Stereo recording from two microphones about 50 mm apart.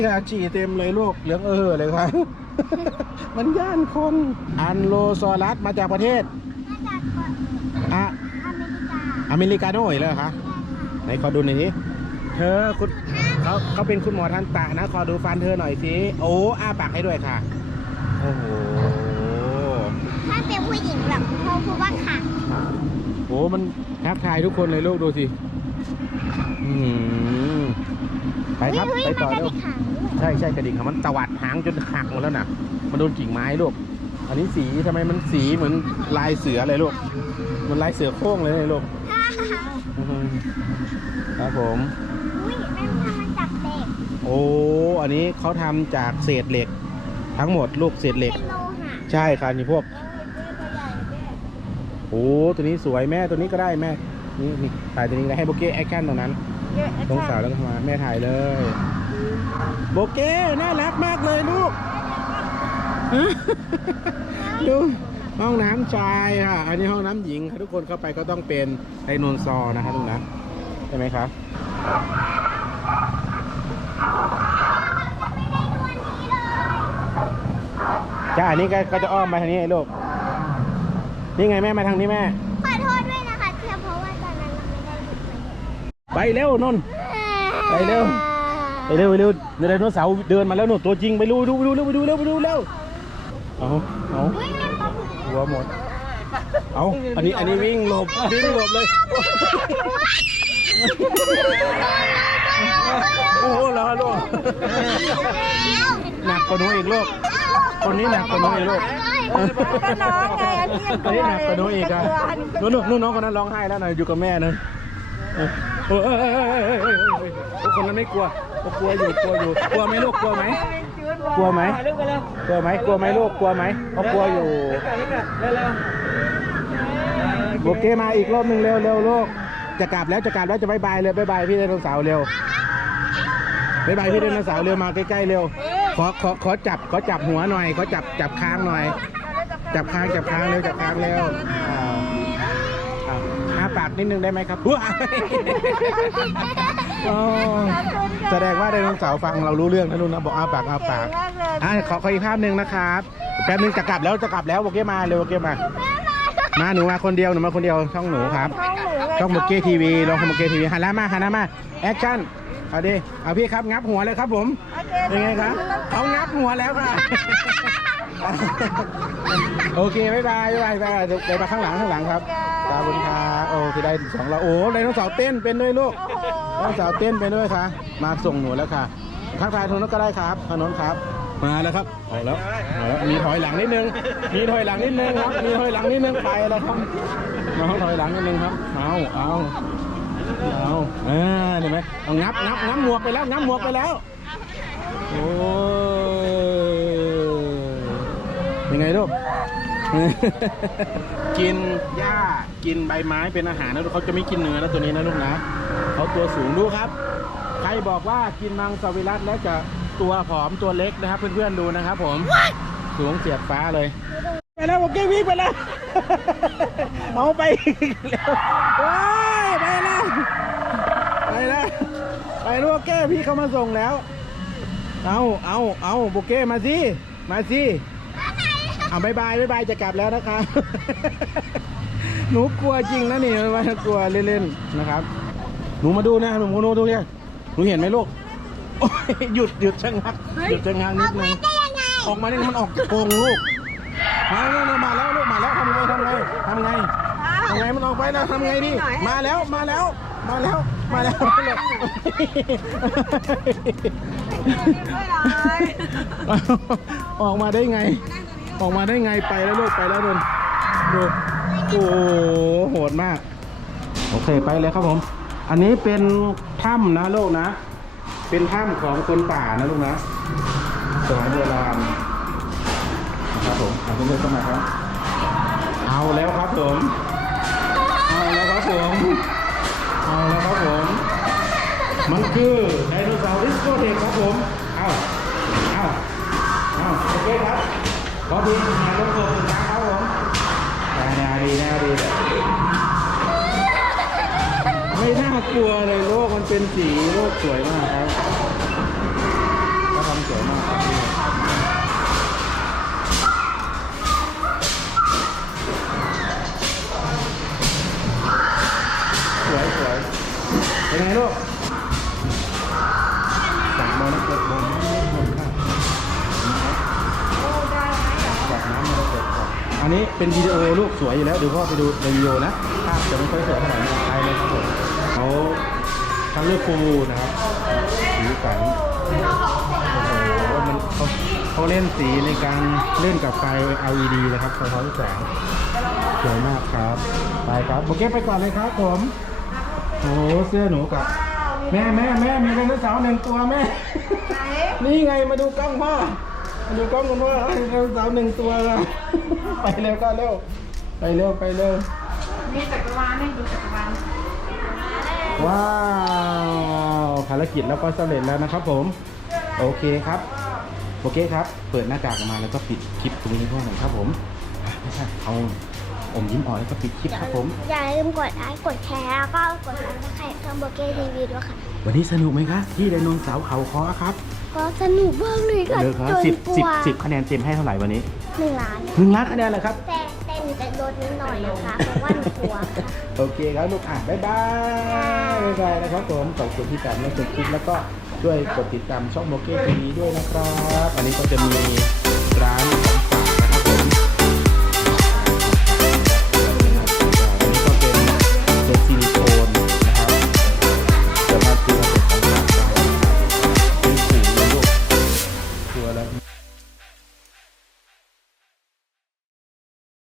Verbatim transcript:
อาจีเต็มเลยลูกเหลืองเออเลยครับมันย่านคนอันโลซอรัสมาจากประเทศอะอเมริกาโน่เลยคะไหนขอดูหน่อยสิเธอคุณเขาเขาเป็นคุณหมอทันตะนะขอดูฟันเธอหน่อยสิโอ้อ้าปากให้ด้วยค่ะโอ้โหถ้าเป็นผู้หญิงแบบเขาพูดว่าค่ะโอ้มันทักทายทุกคนเลยลูกดูสิอืมไปครับไปต่อเร็วใช่ใช่กระดิ่งค่ะมันตวัดหางจนหักหมดแล้วน่ะมันโดนกิ่งไม้ลูกอันนี้สีทำไมมันสีเหมือนลายเสือเลยลูกมันลายเสือโคร่งเลยลูกครับผมอุ้ยแม่ทำมาจากเหล็กโอ้อันนี้เขาทำจากเศษเหล็กทั้งหมดลูกเศษเหล็กใช่ค่ะนี่พวกโอ้ตัวนี้สวยแม่ตัวนี้ก็ได้แม่นี่นี่ถ่ายตัวนี้แล้วให้โบเก้แอคชั่นตรงนั้นตรงสาวแล้วก็มาแม่ถ่ายเลยโบเก้น่ารักมากเลยลูกดูห้องน้ำชายค่ะอันนี้ห้องน้ำหญิงค่ะทุกคนเข้าไปก็ต้องเป็นไดโนเสาร์นะคะตรงนั้นใช่ไหมครับจ้าอันนี้ก็จะอ้อมมาทางนี้ไอ้ลูกนี่ไงแม่มาทางนี้แม่ขอโทษด้วยนะคะเชื่อเพราะว่าตอนนั้นเราไม่ได้ดูไปเร็วนนไปเร็วไปเร็วไปเร็วไดโนเสาร์เดินมาแล้วหนูตัวจริงไปดูดูดูเร็วไปดูเร็วไปดูเร็วเอาเอาหัวหมดเอาอันนี้อันนี้วิ่งหลบวิ่งหลบเลยโอ้โหแล้วลูกหนักกว่าหนูอีกลูกคนนี้หนักกว่าหนูอีกลูกคนนี้หนักกว่าหนูอีกอ่ะนู้นนู้นน้องคนนั้นร้องไห้แล้วหน่อยอยู่กับแม่นะคนนั้นไม่กลัวกลัวอยู่กลัวอยู่กลัวไหมลูกกลัวไหมกลัวไหมกลัวไหมกลัวไหมลูกกลัวไหมเขากลัวอยู่โอเคมาอีกรอบหนึ่งเร็วเร็วลูกจะกลับแล้วจะกลับแล้วจะบายบายเลยบายบายพี่ไดโนเสาร์เร็วบายบายพี่ไดโนเสาร์เร็วมาใกล้ๆเร็วขอขอขอจับขอจับหัวหน่อยขอจับจับค้างหน่อยจับค้างจับค้างเร็วจับค้างเร็วอ้าปากนิดนึงได้ไหมครับแสดงว่าไดโนเสาร์ฟังเรารู้เรื่องนะลูกนะบอกอ้าปากอ้าปากอ่ะขอขออีกภาพหนึ่งนะครับแป๊บนึงจะกลับแล้วจะกลับแล้วโอเคมาเร็วโอเคมามาหนูมาคนเดียวหนูมาคนเดียวช่องหนูครับช่องโบเก้ทีวีลองโบเก้ทีวีหันหน้ามาหันหน้ามาแอคชั่นเอาดิเอาพี่ครับงับหัวเลยครับผมเป็นไงครับเขางับหัวแล้วค่ะโอเคบ๊ายบายบ๊ายบายไปมาข้างหลังข้างหลังครับขอบคุณครับโอ้ที่ได้สองเราโอ้ไดโนเสาร์เต้นเป็นด้วยลูกไดโนเสาร์เต้นเป็นด้วยค่ะมาส่งหนูแล้วค่ะทักทายถนนก็ได้ครับถนนครับมาแล้วครับเอาแล้วเอาแล้วมีถอยหลังนิดนึงมีถอยหลังนิดนึงครับมีถอยหลังนิดนึงไปแล้วครับมาถอยหลังนิดนึงครับเอาเอาเอาอ่าเห็นไหมเอางับงับงับหมวกไปแล้วงับหมวกไปแล้วโอ้ยังไงลูกกินหญ้ากินใบไม้เป็นอาหารนะเขาจะไม่กินเนื้อนะตัวนี้นะลูกนะเขาตัวสูงดูครับใครบอกว่ากินมังสวิรัติแล้วจะตัวผอมตัวเล็กนะครับเพื่อนๆดูนะครับผมสูงเสียดฟ้าเลยไปแล้วโอเควิ่งไปแล้วเอาไปแล้วไปแล้วไปแล้วไปลูกแก้พี่เขามาส่งแล้ว เอาเอาเอาโบเก้มาสิมาสิเอาบายบายบายบายจะกลับแล้วนะครับ หนูกลัวจริงนะนี่ว่ากลัวเล่นๆนะครับหนูมาดูนะหนูหนูดูเนี่ยหนูเห็นไหมลูกหยุดหยุดชะงักหยุดชะงักนิดนึงออกมาเนี่ยมันออกจากกรงลูกมาแล้วมาแล้วลูกมาแล้วทำไงทำไงทำไงทำไงมันออกไปแล้วทำไงดิมาแล้วมาแล้วมาแล้วมาแล้วออกมาได้ไงออกมาได้ไงไปแล้วลูกไปแล้วโดนดูโอ้โหดมากโอเคไปเลยครับผมอันนี้เป็นถ้ำนะลูกนะเป็นถ้ำของคนป่านะลูกนะสมัยโบราณนะครับผมเอาคุณเพื่อนเข้ามาครับเอาแล้วครับผมเอาแล้วครับผมเอาแล้วครับผมมันคือไดโนเสาร์ดิสโก้เด็กครับผมเอาเอาเอาโอเคครับพอดีงานรถโซ่ถึงครับผมแนวดีแนวดีไม่น่ากลัวเลยโลกมันเป็นสีโลกสวยมากครับก็ทำสวยมากครับสวยสวยเป็นไงลูกจับมาแล้วเกิดบนบนครับจับน้ำมาแล้วเกิดอันนี้เป็นวิดีโอลูกสวยอยู่แล้วเดี๋ยวพ่อไปดูในวิดีโอนะภาพจะไม่ค่อยสวยเท่าไหร่ไปเลยครับผมเขาคัลเลอร์ฟูลนะครับสีสันโอ้โหมันเขาเขาเล่นสีในการเล่นกับไฟ แอล อี ดี นะครับสะท้อนแสงสวยมากครับไปครับโอเคไปก่อนเลยครับผมโอ้เสื้อหนูกับแม่แม่แม่มีไดโนเสาร์หนึ่งตัวแม่นี่ไงมาดูกล้องพ่อมาดูกล้องคุณพ่อไดโนเสาร์หนึ่งตัวไปเร็วก็เร็วไปเร็วไปเร็วมีจักรวาลให้ดูจักรวาลว้าวภารกิจแล้วก็สำเร็จแล้วนะครับผมโอเคครับโอเคครับเปิดหน้ากากออกมาแล้วก็ปิดคลิปตรงนี้พ่อหน่อยครับผมไม่ใช่เอาอมยิ้มออกแล้วก็ปิดคลิปครับผมอย่าลืมกดไลค์กดแชร์แล้วก็กดซับสไครต์ช่องโบเก้ทีวีด้วยค่ะวันนี้สนุกไหมครับที่ไดโนเสาร์เขาค้อครับก็สนุกมากเลยค่ะจนสิบสิบสิบคะแนนเต็มให้เท่าไหร่วันนี้หนึ่งล้านหนึ่งล้านคะแนนเลยครับแต่แต่หนูจะลดนิดหน่อยนะคะเพราะว่าหนูกลัวโอเคครับลูกอ่ะบ๊ายบายบ๊ายบายนะครับผมขอบคุณที่ตามและชมคลิปแล้วก็ช่วยกดติดตามช่องโบเก้ทีวีด้วยนะครับอันนี้ก็จะมีร้านของฝากนะครับผมอันนี้ก็เป็นเป็นซิลิโคนนะครับสามารถซื้อมาเป็นของฝากได้เป็นสีลูกตัวแล้ว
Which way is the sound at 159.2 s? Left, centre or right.
Centre.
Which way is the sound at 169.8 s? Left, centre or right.
Left.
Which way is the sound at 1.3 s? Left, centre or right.
Right.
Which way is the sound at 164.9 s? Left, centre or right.
Centre.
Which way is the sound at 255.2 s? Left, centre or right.
Centre.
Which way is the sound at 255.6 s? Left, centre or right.
Right.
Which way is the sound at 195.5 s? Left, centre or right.
Left.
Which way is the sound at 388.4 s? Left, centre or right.
Centre.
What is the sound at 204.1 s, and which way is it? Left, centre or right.
Speech, right.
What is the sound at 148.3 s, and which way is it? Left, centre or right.
Speech, right.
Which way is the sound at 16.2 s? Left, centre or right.
Left.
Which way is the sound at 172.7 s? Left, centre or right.
Right.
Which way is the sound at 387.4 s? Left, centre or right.
Centre.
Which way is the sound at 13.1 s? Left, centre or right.
Left.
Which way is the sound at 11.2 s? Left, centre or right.
Right.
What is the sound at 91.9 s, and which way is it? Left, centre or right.
Speech, left.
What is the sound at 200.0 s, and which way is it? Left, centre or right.
Speech, left.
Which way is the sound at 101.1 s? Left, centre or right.
Centre.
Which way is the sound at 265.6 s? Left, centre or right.
Right.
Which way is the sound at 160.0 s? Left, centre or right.
Centre.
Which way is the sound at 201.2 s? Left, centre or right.
Right.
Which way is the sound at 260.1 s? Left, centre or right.
Centre.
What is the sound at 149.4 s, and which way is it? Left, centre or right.
Speech, centre.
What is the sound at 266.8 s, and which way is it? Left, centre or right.
Speech, right.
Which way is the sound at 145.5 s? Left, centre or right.
Right.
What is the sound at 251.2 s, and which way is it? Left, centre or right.
Speech, centre.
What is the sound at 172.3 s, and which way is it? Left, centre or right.
Speech, centre.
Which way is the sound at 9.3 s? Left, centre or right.
Right.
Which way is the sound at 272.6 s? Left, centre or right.
Centre.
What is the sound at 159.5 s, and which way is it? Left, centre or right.
Speech, centre.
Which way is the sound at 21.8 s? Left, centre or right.
Centre.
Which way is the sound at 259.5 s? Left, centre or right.
Centre.